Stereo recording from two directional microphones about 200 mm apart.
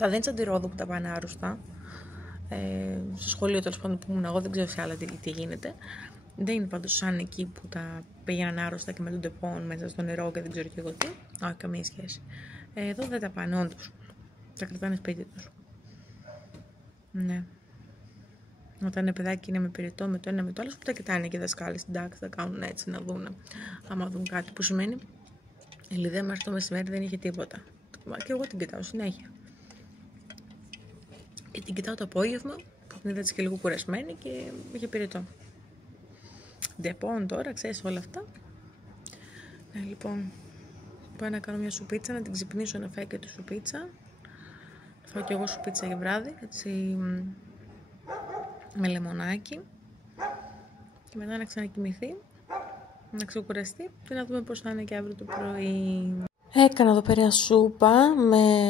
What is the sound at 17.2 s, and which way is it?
A woman's voice, 5° right (ahead or behind).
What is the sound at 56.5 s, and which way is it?
A woman's voice, 25° left (ahead or behind).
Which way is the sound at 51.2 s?
5° right (ahead or behind).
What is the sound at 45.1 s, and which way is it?
A woman's voice, 5° right (ahead or behind).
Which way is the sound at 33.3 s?
5° right (ahead or behind).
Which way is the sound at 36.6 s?
5° right (ahead or behind).